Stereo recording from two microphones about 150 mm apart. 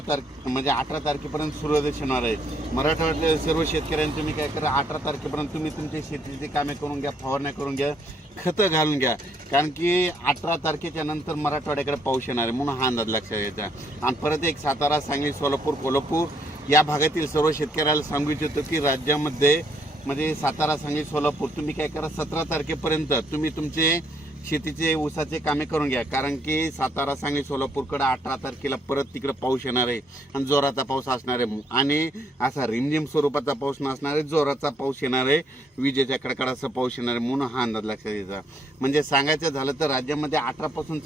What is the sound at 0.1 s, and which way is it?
Speech, 20° left (ahead or behind).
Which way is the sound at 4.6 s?
15° left (ahead or behind).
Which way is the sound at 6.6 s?
15° left (ahead or behind).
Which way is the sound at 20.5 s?
15° left (ahead or behind).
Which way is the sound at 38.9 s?
20° left (ahead or behind).